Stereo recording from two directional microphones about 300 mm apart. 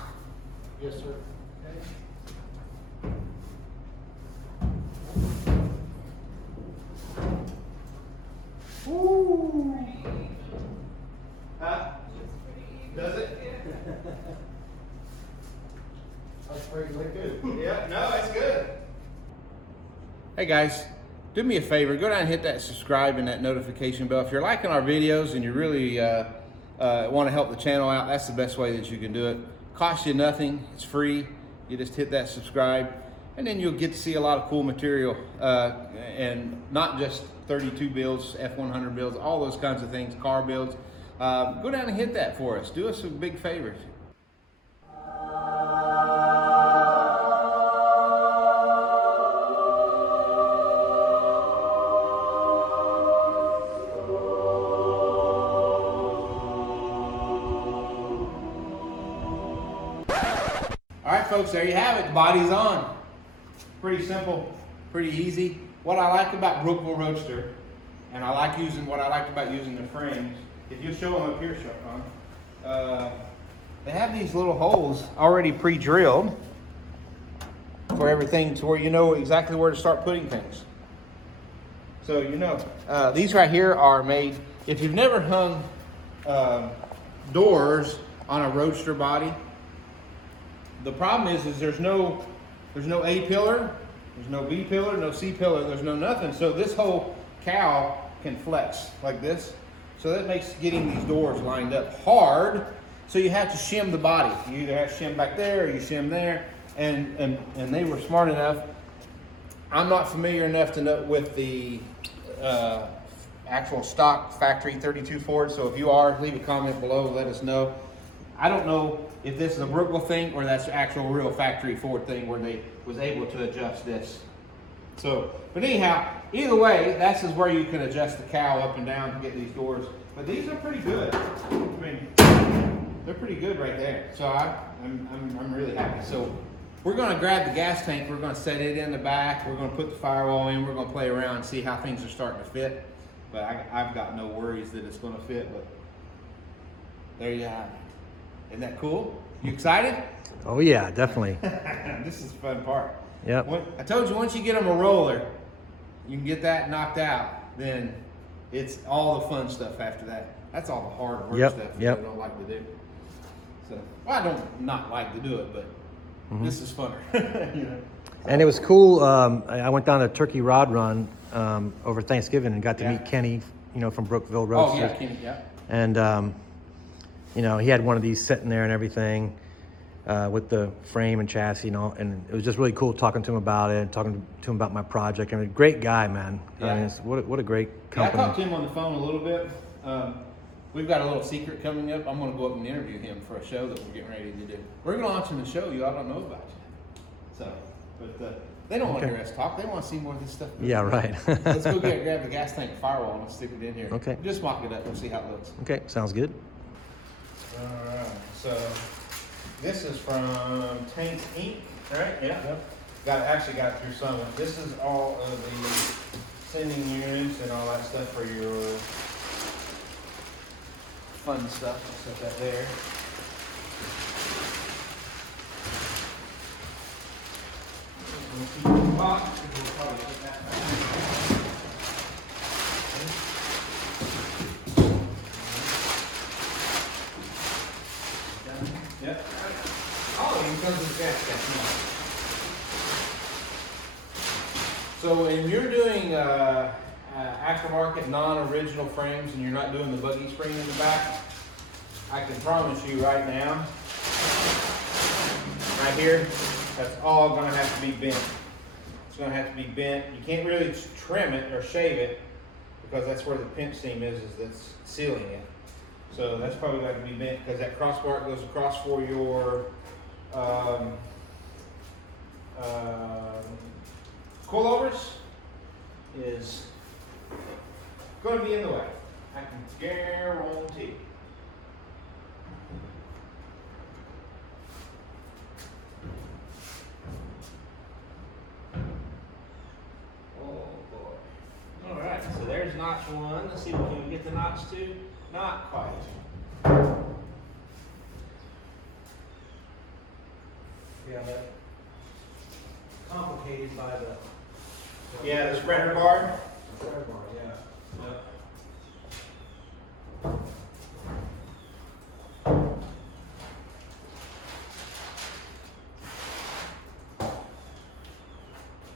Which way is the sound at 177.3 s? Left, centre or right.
Centre.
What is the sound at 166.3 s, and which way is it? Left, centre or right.
Speech, centre.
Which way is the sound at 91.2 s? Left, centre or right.
Centre.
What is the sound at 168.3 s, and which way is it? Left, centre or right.
A man's voice, centre.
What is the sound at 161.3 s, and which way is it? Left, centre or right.
Speech, centre.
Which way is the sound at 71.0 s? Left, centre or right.
Centre.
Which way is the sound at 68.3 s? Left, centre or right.
Centre.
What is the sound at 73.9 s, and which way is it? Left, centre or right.
A man's voice, centre.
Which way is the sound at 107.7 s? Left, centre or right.
Centre.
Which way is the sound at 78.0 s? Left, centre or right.
Centre.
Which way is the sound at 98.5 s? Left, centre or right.
Centre.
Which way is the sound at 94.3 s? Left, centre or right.
Centre.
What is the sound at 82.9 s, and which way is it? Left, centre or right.
A man's voice, centre.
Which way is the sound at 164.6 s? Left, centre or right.
Centre.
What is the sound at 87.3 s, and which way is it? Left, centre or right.
A man's voice, centre.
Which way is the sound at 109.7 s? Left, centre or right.
Centre.